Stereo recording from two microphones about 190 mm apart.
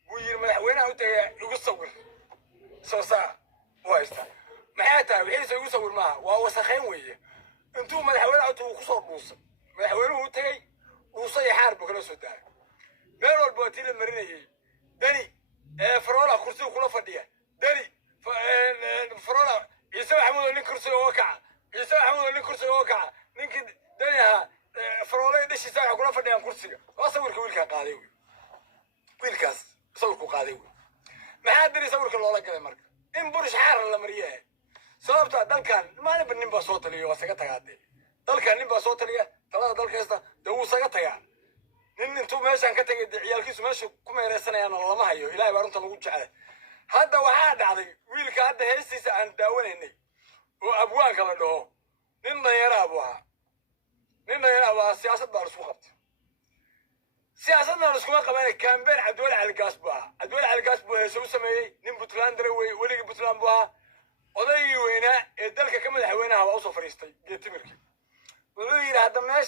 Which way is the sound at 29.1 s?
50° right (ahead or behind).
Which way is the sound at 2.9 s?
55° right (ahead or behind).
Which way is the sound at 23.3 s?
50° right (ahead or behind).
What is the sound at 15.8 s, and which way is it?
A man's voice, 50° right (ahead or behind).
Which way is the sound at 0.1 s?
45° right (ahead or behind).